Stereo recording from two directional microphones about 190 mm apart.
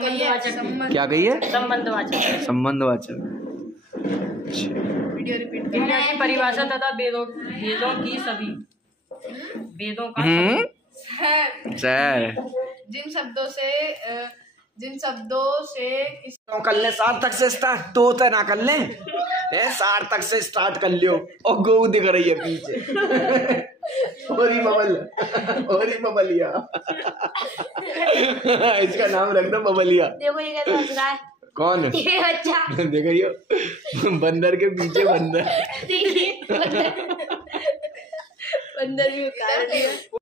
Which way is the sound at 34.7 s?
30° right (ahead or behind).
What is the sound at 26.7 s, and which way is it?
Speech, 30° right (ahead or behind).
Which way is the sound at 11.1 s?
30° right (ahead or behind).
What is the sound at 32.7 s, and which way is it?
Speech, 35° right (ahead or behind).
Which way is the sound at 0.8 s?
25° right (ahead or behind).